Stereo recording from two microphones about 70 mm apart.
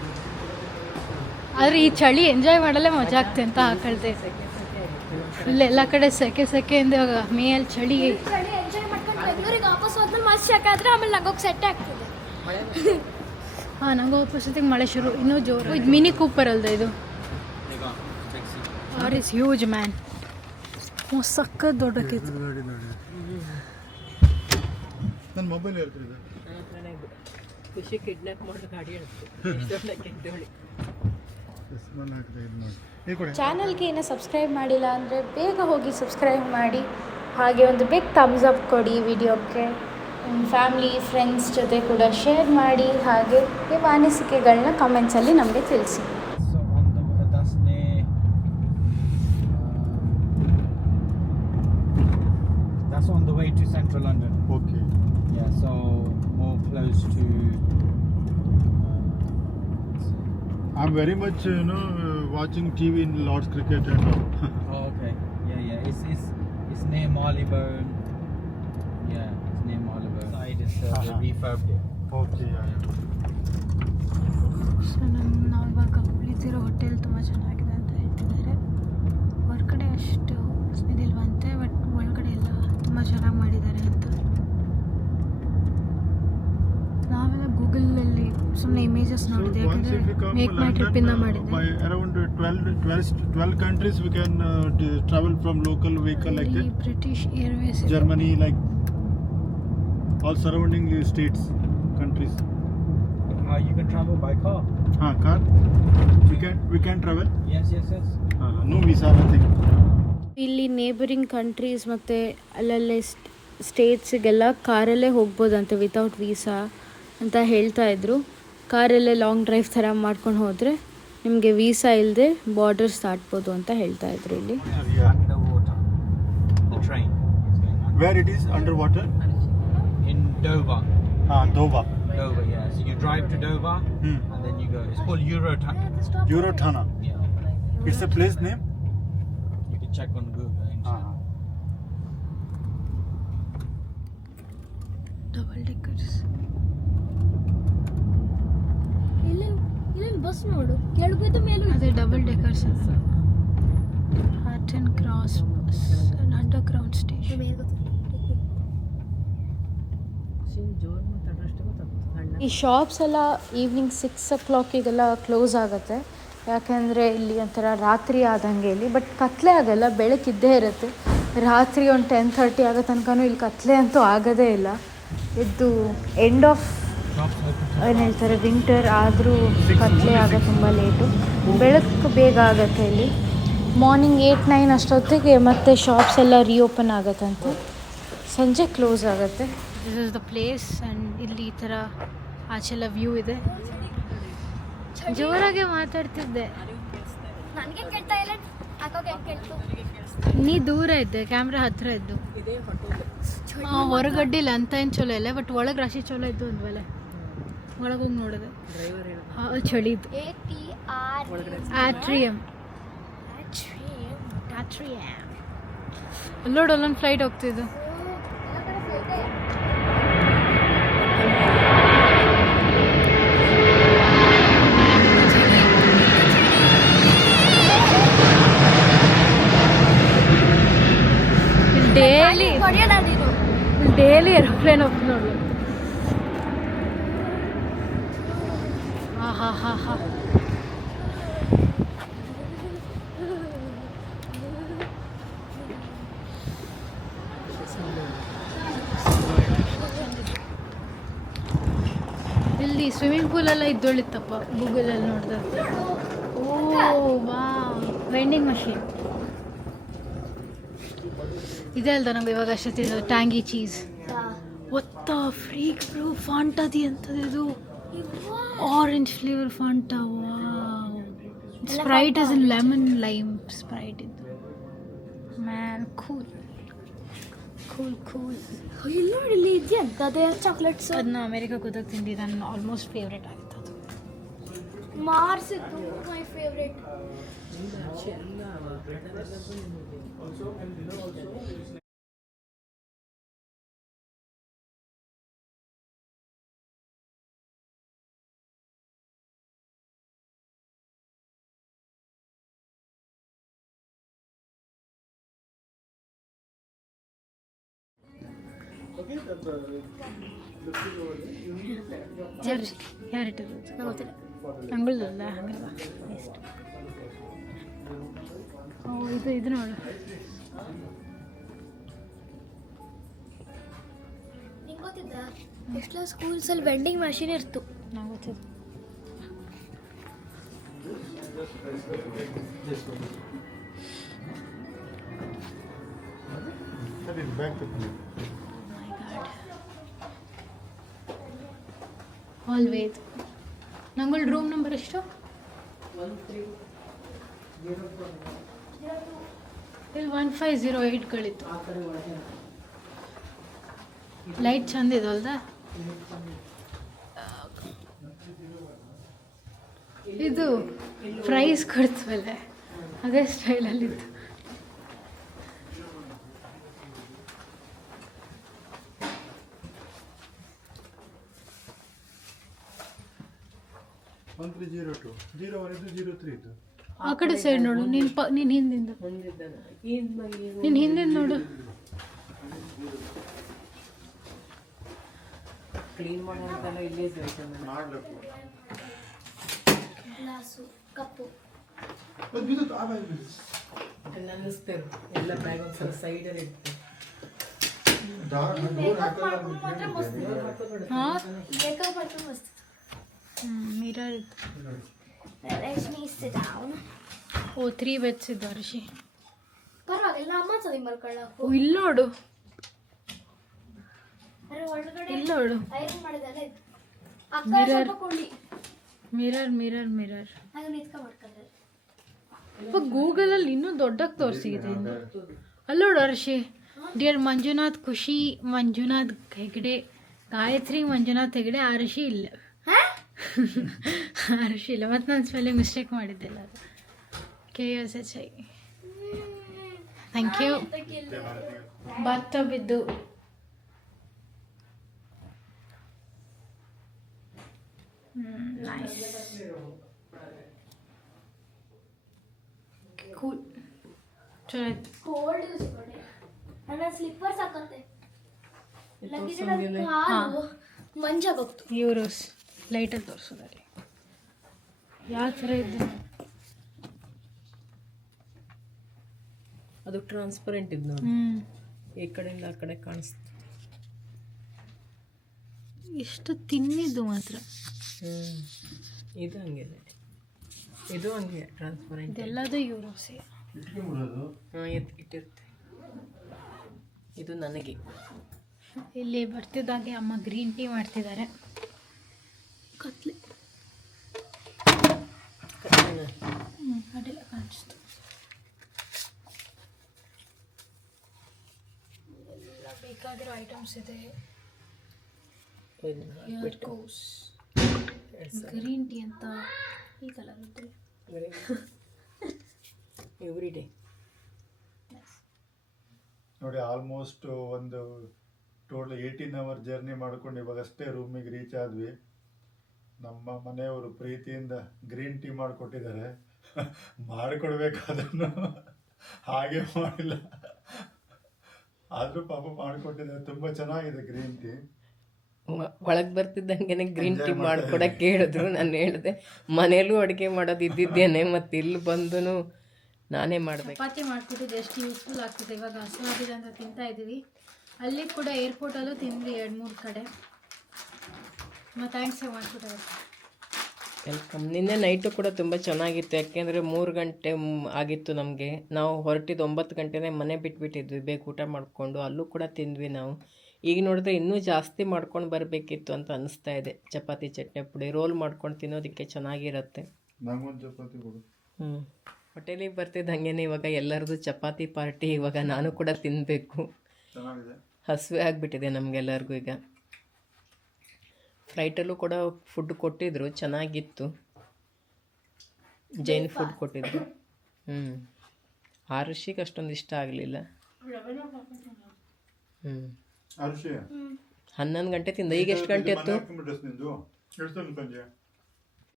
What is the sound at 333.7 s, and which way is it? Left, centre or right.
Music, centre.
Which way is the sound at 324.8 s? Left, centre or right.
Right.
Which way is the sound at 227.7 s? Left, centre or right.
Right.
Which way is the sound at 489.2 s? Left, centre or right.
Centre.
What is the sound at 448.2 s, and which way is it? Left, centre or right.
Speech, left.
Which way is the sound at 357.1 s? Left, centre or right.
Centre.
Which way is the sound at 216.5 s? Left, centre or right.
Centre.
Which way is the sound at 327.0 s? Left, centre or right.
Right.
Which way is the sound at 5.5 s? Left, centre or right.
Centre.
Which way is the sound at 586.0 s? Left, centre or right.
Centre.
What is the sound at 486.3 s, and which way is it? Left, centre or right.
Zipper, centre.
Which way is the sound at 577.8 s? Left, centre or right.
Centre.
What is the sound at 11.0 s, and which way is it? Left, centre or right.
A woman's voice, centre.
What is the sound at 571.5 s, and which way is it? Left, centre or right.
Speech, centre.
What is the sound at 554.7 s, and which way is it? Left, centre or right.
Speech, centre.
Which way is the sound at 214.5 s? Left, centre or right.
Centre.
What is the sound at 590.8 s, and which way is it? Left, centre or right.
Speech, left.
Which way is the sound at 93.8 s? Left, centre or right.
Centre.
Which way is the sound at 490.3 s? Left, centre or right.
Centre.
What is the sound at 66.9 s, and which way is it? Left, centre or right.
Speech, right.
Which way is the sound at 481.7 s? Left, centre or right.
Centre.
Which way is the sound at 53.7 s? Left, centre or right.
Right.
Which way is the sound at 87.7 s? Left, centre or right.
Right.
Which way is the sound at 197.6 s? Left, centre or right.
Right.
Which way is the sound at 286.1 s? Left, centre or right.
Left.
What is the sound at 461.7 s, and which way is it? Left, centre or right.
Speech, left.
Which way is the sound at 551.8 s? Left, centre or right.
Left.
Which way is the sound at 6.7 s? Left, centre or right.
Centre.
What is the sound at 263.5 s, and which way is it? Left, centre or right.
A woman's voice, centre.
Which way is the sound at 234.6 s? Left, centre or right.
Centre.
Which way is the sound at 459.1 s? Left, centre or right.
Right.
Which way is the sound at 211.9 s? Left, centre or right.
Right.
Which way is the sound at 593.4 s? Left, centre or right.
Centre.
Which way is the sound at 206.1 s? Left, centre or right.
Right.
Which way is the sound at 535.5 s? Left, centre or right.
Centre.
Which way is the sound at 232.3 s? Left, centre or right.
Right.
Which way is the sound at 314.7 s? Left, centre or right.
Centre.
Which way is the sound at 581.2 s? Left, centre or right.
Centre.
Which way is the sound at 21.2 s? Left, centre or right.
Right.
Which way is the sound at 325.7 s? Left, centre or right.
Right.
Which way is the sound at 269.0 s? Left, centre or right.
Centre.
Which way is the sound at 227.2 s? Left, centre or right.
Left.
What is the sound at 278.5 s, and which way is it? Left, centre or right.
Speech, right.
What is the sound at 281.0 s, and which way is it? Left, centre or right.
A woman's voice, centre.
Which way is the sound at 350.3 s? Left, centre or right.
Centre.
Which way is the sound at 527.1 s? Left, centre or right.
Centre.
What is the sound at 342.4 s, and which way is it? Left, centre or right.
A woman's voice, centre.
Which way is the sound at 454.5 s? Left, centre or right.
Centre.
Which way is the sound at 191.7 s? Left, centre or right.
Centre.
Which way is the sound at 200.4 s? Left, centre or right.
Right.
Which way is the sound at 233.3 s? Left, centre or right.
Left.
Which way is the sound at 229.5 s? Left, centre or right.
Left.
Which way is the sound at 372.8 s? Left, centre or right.
Left.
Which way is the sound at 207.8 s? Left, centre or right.
Right.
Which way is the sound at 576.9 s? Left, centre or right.
Centre.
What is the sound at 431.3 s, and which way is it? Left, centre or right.
A woman's voice, right.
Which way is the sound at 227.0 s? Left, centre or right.
Left.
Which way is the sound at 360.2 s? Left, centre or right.
Right.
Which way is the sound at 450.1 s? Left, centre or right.
Centre.